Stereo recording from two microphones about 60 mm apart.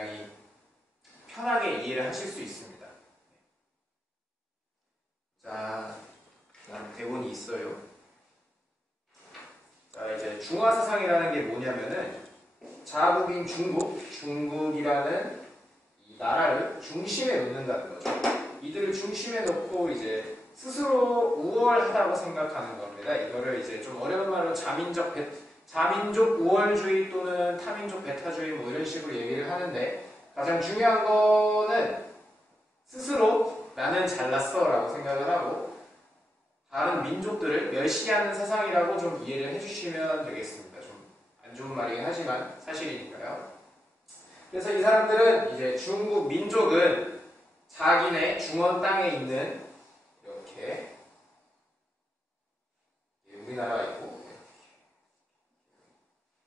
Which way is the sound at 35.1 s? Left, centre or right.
Left.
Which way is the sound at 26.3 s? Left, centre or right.
Centre.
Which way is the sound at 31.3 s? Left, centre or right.
Left.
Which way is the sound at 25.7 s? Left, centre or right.
Centre.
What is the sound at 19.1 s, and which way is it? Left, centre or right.
A man's voice, centre.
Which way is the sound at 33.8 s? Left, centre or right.
Centre.